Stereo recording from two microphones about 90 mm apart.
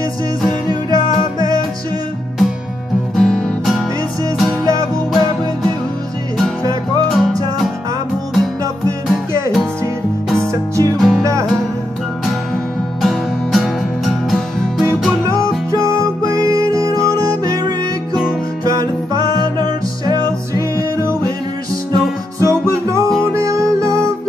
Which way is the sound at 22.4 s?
35° right (ahead or behind).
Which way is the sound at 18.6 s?
45° right (ahead or behind).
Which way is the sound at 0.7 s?
50° right (ahead or behind).